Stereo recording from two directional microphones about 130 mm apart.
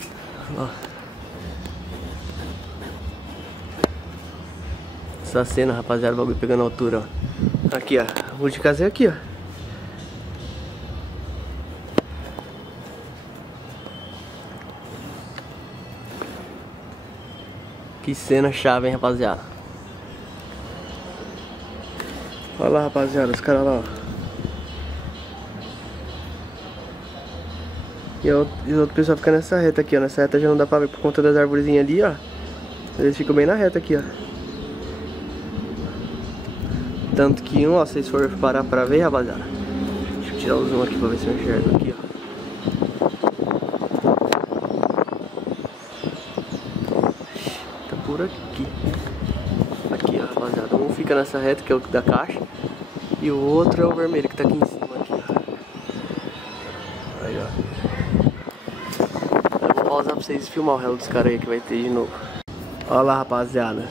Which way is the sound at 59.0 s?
45° left (ahead or behind).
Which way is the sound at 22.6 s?
Centre (ahead or behind).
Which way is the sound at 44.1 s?
55° left (ahead or behind).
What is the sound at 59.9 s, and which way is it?
Speech, 5° right (ahead or behind).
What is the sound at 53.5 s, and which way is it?
Speech, centre (ahead or behind).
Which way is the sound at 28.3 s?
Centre (ahead or behind).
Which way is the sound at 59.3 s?
35° left (ahead or behind).